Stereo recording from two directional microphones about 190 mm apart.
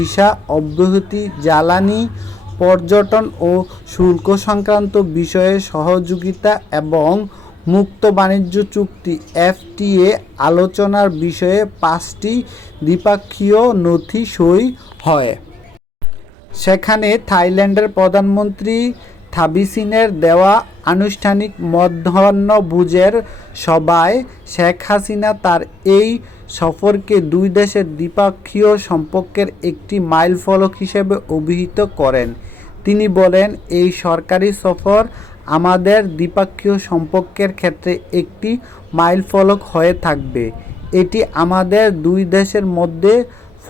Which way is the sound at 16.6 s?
20° left (ahead or behind).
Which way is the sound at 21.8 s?
15° left (ahead or behind).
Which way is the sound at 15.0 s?
30° left (ahead or behind).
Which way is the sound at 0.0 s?
15° left (ahead or behind).